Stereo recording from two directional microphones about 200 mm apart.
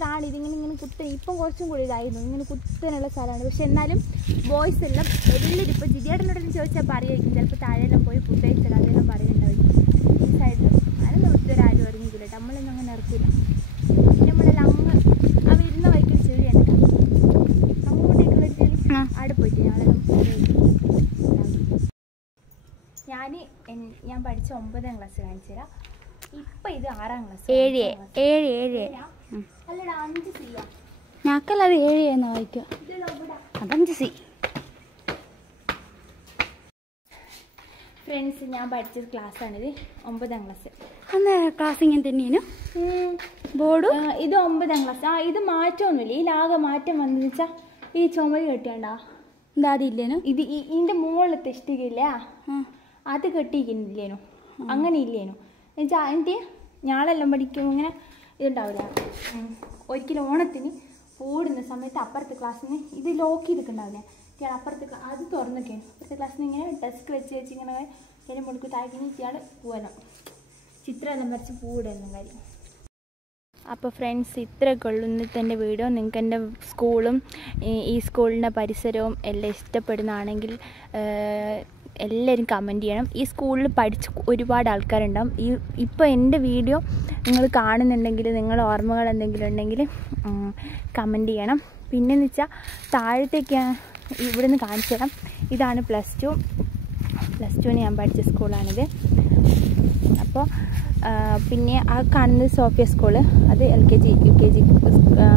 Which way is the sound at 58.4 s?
20° left (ahead or behind).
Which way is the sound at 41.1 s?
10° left (ahead or behind).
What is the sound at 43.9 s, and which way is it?
A woman's voice, 30° left (ahead or behind).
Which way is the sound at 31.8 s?
20° left (ahead or behind).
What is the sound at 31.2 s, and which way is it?
A woman's voice, centre (ahead or behind).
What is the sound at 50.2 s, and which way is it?
A woman's voice, 40° left (ahead or behind).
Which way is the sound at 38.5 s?
25° left (ahead or behind).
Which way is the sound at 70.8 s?
30° left (ahead or behind).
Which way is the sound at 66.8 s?
35° left (ahead or behind).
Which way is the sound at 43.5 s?
5° left (ahead or behind).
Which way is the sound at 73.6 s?
Centre (ahead or behind).